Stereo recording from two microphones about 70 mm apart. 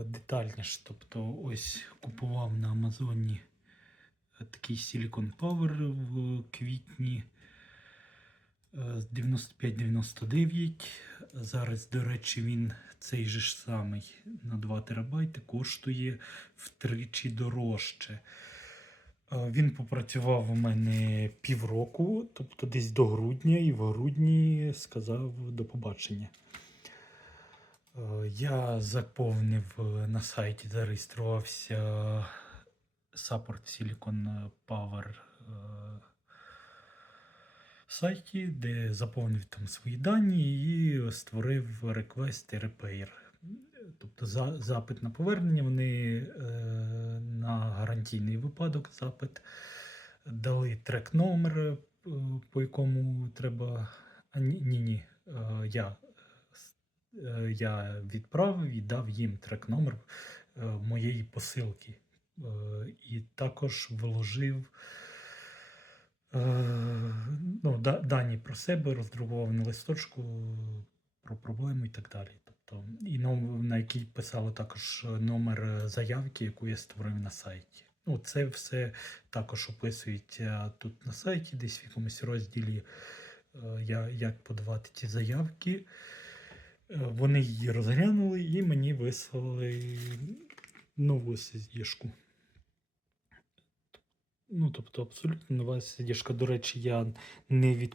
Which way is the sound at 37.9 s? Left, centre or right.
Left.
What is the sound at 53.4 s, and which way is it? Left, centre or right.
Speech, left.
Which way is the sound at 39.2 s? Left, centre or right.
Left.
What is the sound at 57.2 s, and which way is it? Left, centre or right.
Speech, left.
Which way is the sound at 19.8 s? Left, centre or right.
Left.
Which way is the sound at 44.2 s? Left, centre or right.
Left.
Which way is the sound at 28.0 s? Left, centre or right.
Left.